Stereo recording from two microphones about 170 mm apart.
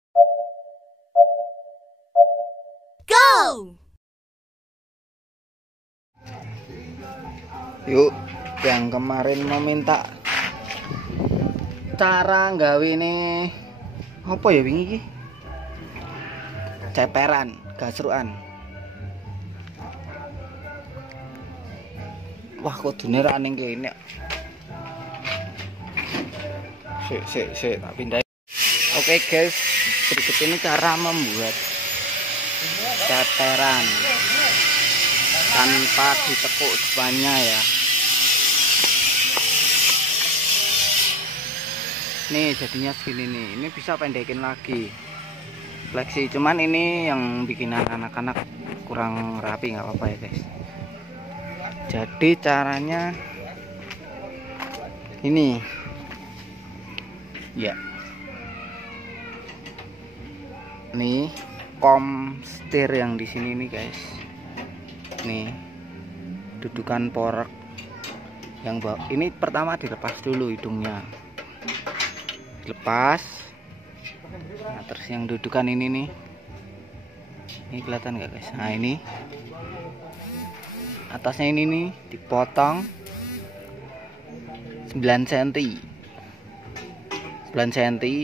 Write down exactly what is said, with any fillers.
Go! Yuk, yang kemarin mau minta cara nggawe ini apa ya wingi iki? Ceperan, gasrukan. Wah, kudune ra ning kene. Sik, sik, sik, tak pindahin. Oke guys, berikut ini cara membuat ceperan tanpa ditekuk depannya ya. Nih jadinya segini nih. Ini bisa pendekin lagi, fleksi. Cuman ini yang bikin anak-anak kurang rapi, nggak apa-apa ya guys. Jadi caranya ini ya, nih kom setir yang di sini nih guys. Nih dudukan porek yang bawah ini pertama dilepas dulu hidungnya, dilepas. Nah, terus yang dudukan ini nih, ini kelihatan nggak guys? Nah ini atasnya ini nih dipotong sembilan sentimeter, sembilan sentimeter.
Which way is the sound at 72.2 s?
5° right (ahead or behind).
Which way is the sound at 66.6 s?
10° right (ahead or behind).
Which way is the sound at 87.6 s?
5° right (ahead or behind).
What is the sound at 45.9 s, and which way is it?
Speech, 10° left (ahead or behind).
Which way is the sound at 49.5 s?
5° left (ahead or behind).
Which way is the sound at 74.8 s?
5° right (ahead or behind).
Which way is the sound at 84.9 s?
5° right (ahead or behind).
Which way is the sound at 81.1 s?
5° right (ahead or behind).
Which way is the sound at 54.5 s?
15° right (ahead or behind).